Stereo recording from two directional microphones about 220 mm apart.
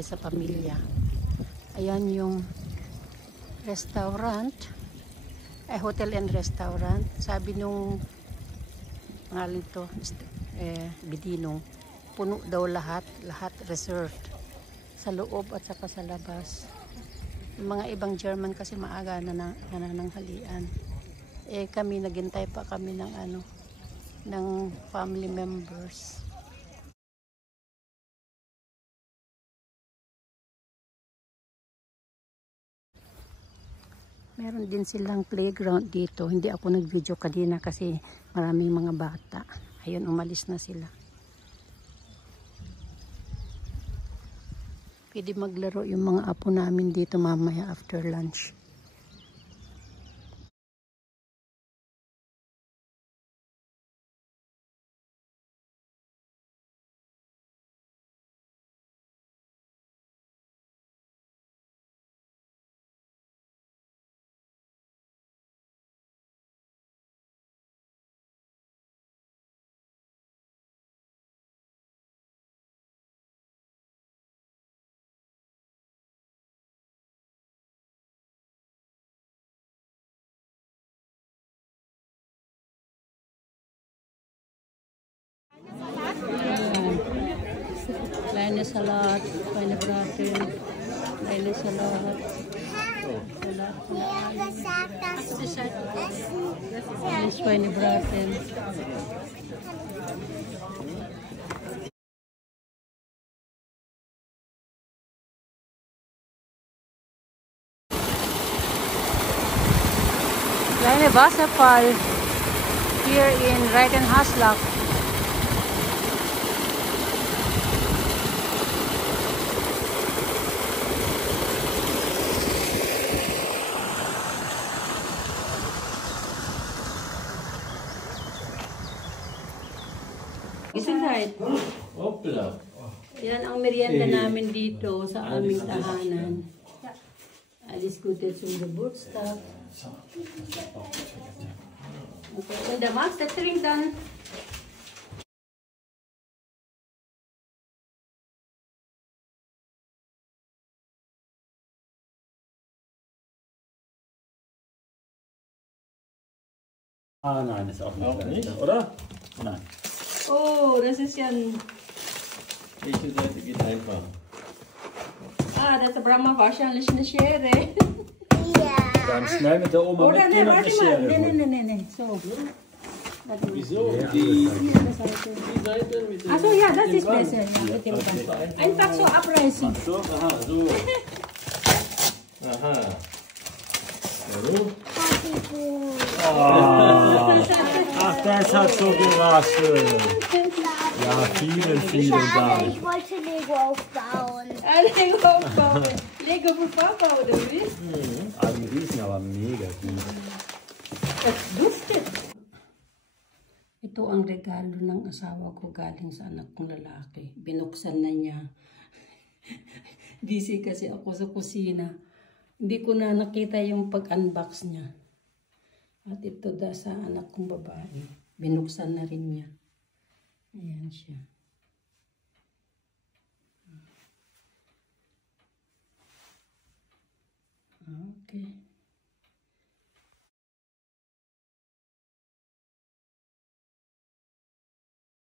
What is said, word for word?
sa pamilya. Ayan yung restaurant, eh, hotel and restaurant. Sabi nung ngalan to, eh, Bidinong, puno daw lahat, lahat reserved sa loob at saka sa labas. Yung mga ibang German kasi maaga na nanananghalian. Eh kami naghintay pa kami ng ano, ng family members. Meron din silang playground dito. Hindi ako nag-video kanina kasi maraming mga bata. Ayun, umalis na sila. Pwede maglaro yung mga apo namin dito mamaya after lunch. Kleine Salat, kleine Braten, kleine Salat. Salat. Wer gesagt, dass du essen? Kleine Braten. Kleine Wasserfall here in Reichenhaslach. Gesundheit. Hoppla. Yan ang merienda namin dito sa aming tahanan. Alles Gute zum Geburtstag. Okay, und der Max, der trinkt dann. Ah nein, ist auch nicht, auch nicht, oder? Nein. Oh, das ist ja ein... Welche Seite geht einfach? Ah, das braucht wahrscheinlich eine Schere. Ja. Dann schnell mit der Oma oder mitgehen und eine Schere. Nein, nein, nein, nein, so. Wieso? Ja, die, die Seite mit dem... Achso, ja, das ist Band. Besser. Ja, mit dem Band. Einfach so abreißen. Ach so, aha, so. Aha. So. Oh. Ach, das hat so geraschelt. Ja, vielen, vielen Dank. Ich wollte Lego aufbauen. Ah, Lego aufbauen. Lego für Papa, oder wie? Mhm. Ah, die riechen aber mega gut. Das duftet. Ito ang regalo ng asawa ko galing sa anak kong lalaki. Binuksan na niya. Busy kasi ako sa kusina. Hindi ko na nakita yung pag-unbox niya. At ito da sa anak kong babae. Binuksan na rin niya. Ayan siya. Okay.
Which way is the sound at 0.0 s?
Centre (ahead or behind).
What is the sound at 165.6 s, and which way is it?
Speech, 30° left (ahead or behind).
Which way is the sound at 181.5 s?
Centre (ahead or behind).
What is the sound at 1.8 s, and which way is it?
Speech, centre (ahead or behind).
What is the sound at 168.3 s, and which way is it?
Chopping, centre (ahead or behind).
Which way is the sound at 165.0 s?
Centre (ahead or behind).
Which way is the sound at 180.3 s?
Centre (ahead or behind).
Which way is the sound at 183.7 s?
Centre (ahead or behind).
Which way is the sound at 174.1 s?
Centre (ahead or behind).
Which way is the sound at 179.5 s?
15° right (ahead or behind).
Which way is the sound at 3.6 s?
Centre (ahead or behind).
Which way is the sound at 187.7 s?
Centre (ahead or behind).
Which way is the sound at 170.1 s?
25° left (ahead or behind).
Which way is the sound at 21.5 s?
Centre (ahead or behind).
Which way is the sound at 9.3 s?
5° left (ahead or behind).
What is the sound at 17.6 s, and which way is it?
Speech, centre (ahead or behind).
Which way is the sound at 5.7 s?
Centre (ahead or behind).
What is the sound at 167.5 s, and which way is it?
Speech, centre (ahead or behind).